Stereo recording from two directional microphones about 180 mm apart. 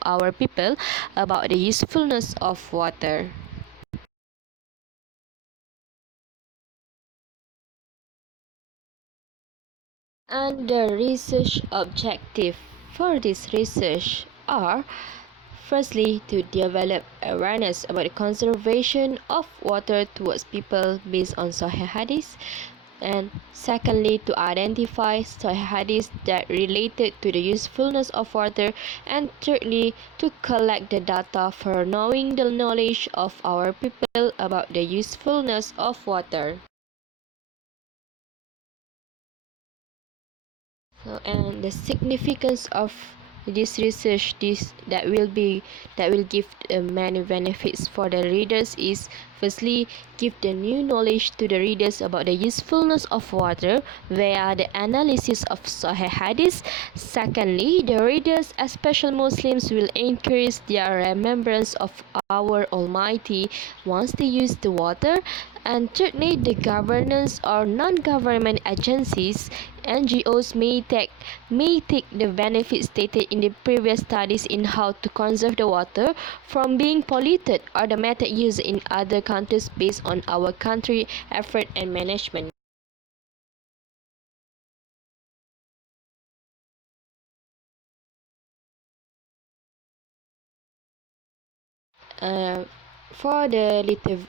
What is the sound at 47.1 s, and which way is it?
Speech, 50° right (ahead or behind).